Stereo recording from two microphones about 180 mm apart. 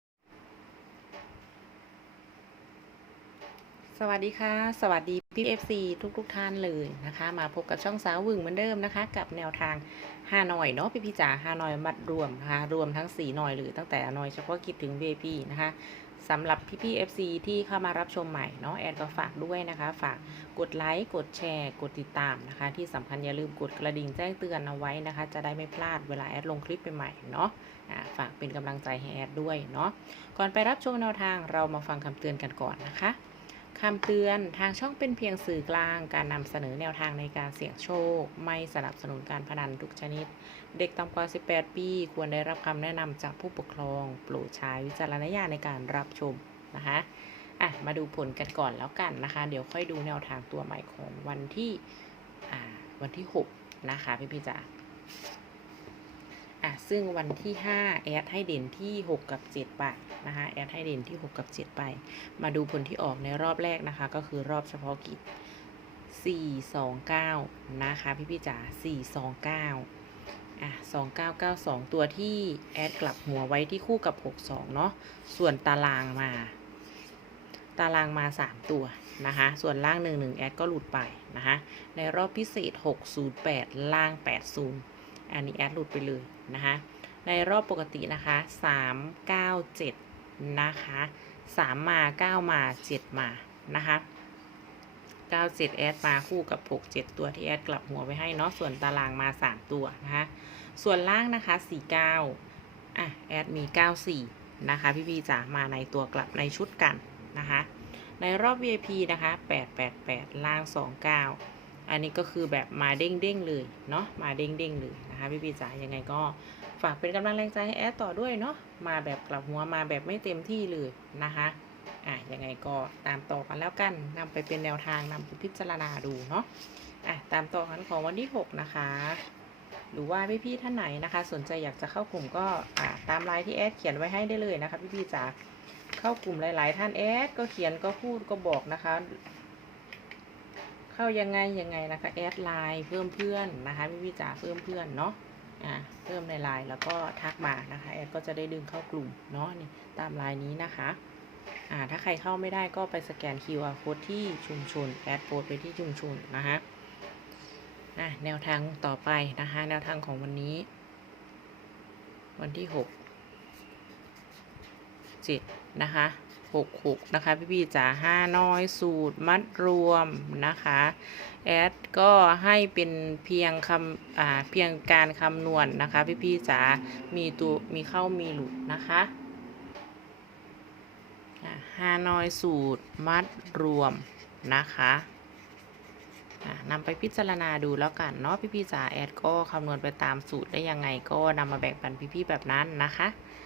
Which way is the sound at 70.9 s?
45° right (ahead or behind).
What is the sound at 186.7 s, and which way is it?
Speech, 60° right (ahead or behind).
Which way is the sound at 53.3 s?
30° right (ahead or behind).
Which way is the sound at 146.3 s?
25° right (ahead or behind).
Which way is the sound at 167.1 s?
50° right (ahead or behind).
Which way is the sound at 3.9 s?
40° right (ahead or behind).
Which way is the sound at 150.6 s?
30° right (ahead or behind).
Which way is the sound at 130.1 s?
25° right (ahead or behind).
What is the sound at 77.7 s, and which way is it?
Speech, 35° right (ahead or behind).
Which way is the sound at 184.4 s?
65° right (ahead or behind).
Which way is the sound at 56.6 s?
25° right (ahead or behind).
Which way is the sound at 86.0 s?
35° right (ahead or behind).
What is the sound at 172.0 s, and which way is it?
Speech, 50° right (ahead or behind).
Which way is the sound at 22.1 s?
20° right (ahead or behind).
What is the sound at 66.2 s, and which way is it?
Speech, 35° right (ahead or behind).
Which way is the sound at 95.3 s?
40° right (ahead or behind).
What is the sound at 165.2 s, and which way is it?
Speech, 50° right (ahead or behind).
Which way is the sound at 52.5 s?
30° right (ahead or behind).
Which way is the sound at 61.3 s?
40° right (ahead or behind).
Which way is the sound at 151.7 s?
40° right (ahead or behind).